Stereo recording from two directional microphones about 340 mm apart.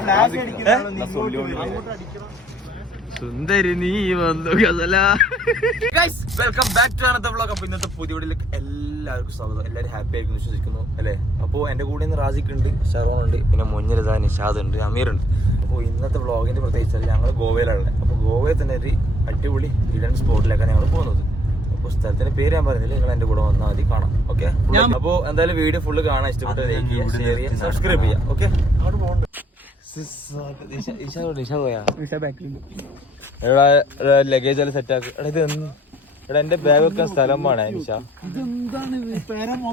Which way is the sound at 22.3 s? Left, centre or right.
Centre.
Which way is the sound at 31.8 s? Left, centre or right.
Centre.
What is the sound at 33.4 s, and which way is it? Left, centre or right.
Speech, centre.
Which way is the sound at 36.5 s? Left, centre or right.
Centre.